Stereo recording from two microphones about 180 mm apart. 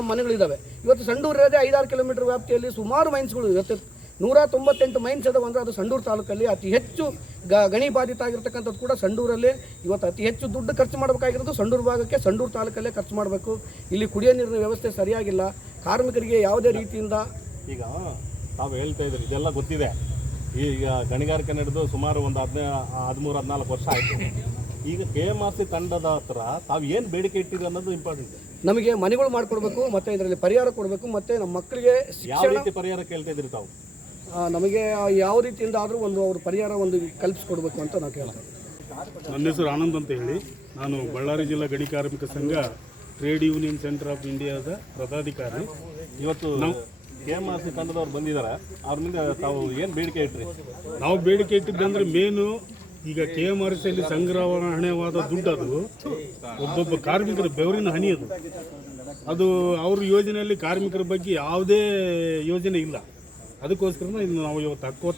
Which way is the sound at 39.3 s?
5° right (ahead or behind).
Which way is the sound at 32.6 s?
35° right (ahead or behind).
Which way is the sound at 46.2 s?
35° right (ahead or behind).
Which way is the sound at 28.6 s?
5° right (ahead or behind).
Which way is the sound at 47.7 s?
30° right (ahead or behind).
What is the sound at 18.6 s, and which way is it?
Speech, 30° right (ahead or behind).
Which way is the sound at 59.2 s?
5° right (ahead or behind).